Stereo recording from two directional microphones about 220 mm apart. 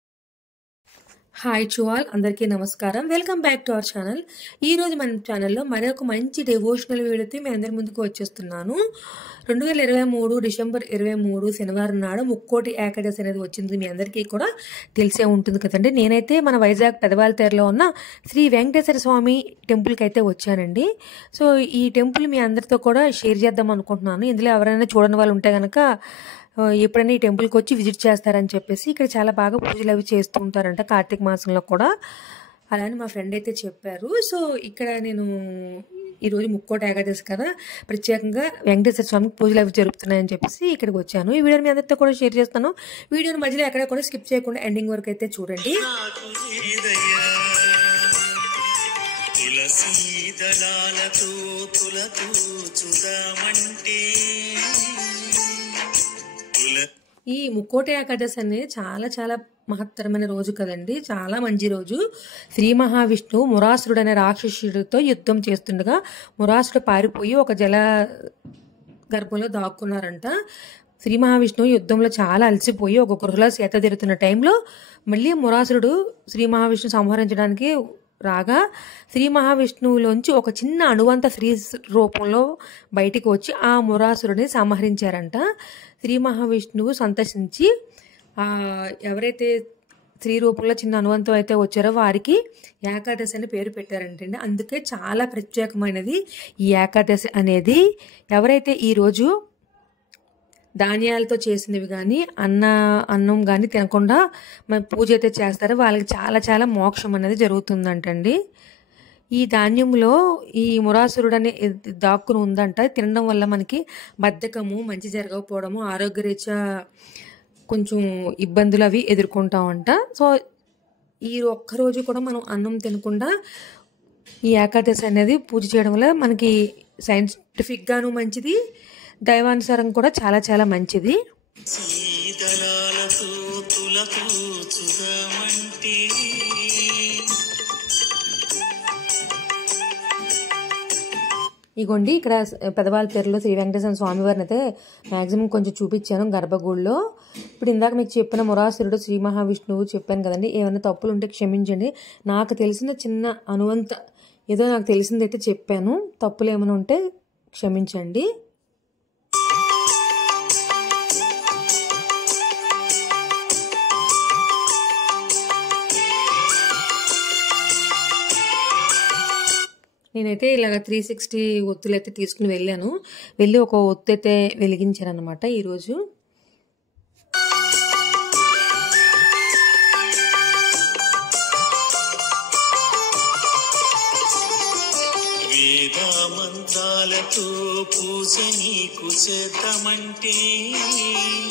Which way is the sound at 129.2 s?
40° left (ahead or behind).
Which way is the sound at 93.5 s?
Centre (ahead or behind).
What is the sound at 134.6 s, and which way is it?
Music, 15° left (ahead or behind).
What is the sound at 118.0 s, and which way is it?
Speech, 35° left (ahead or behind).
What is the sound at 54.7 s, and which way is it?
Speech, 40° left (ahead or behind).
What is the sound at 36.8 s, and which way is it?
Speech, 50° left (ahead or behind).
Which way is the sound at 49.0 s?
35° left (ahead or behind).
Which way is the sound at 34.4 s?
45° left (ahead or behind).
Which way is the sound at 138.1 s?
40° left (ahead or behind).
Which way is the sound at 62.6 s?
45° left (ahead or behind).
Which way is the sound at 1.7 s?
Centre (ahead or behind).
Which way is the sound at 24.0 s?
50° left (ahead or behind).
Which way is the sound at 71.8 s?
45° left (ahead or behind).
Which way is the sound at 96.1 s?
45° left (ahead or behind).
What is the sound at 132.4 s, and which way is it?
Music, 15° left (ahead or behind).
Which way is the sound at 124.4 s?
40° left (ahead or behind).